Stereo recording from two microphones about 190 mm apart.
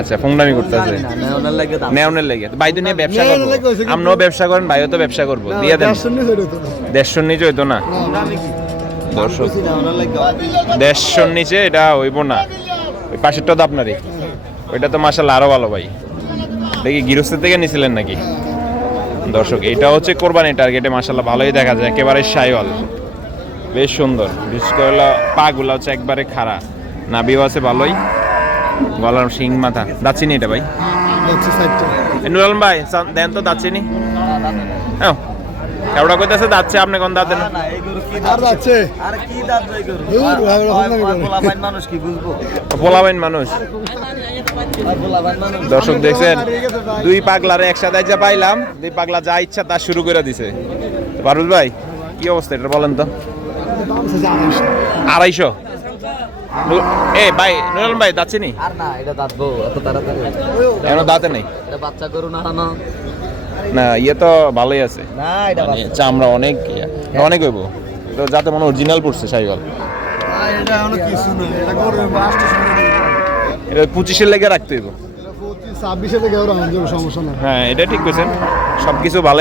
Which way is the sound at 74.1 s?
10° right (ahead or behind).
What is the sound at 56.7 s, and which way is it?
Speech, centre (ahead or behind).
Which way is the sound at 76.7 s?
35° left (ahead or behind).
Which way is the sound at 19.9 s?
5° right (ahead or behind).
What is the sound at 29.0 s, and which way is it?
A man's voice, 5° right (ahead or behind).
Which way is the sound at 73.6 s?
15° left (ahead or behind).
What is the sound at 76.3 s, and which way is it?
Speech, 20° left (ahead or behind).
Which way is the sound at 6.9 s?
10° right (ahead or behind).